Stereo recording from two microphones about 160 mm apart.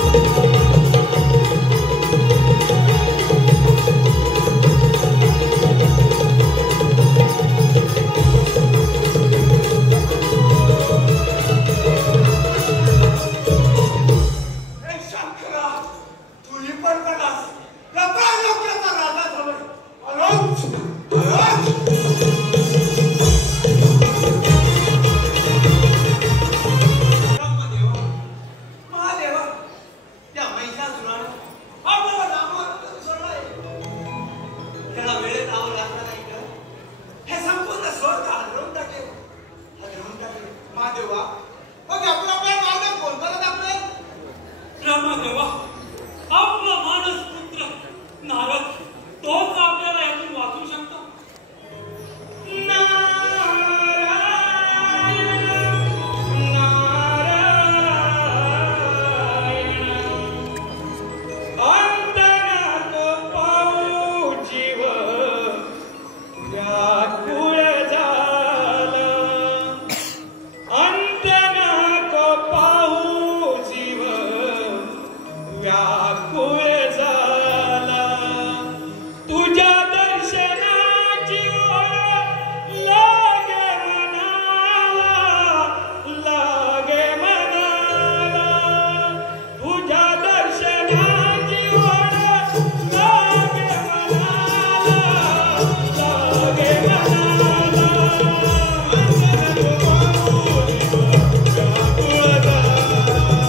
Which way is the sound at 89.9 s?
45° right (ahead or behind).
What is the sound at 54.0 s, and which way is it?
Music, 45° right (ahead or behind).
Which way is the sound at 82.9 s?
45° right (ahead or behind).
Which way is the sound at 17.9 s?
45° right (ahead or behind).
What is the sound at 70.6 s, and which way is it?
Music, 45° right (ahead or behind).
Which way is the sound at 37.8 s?
45° right (ahead or behind).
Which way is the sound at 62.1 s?
45° right (ahead or behind).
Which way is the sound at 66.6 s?
45° right (ahead or behind).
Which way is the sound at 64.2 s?
45° right (ahead or behind).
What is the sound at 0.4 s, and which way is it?
Music, 40° right (ahead or behind).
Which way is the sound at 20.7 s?
45° right (ahead or behind).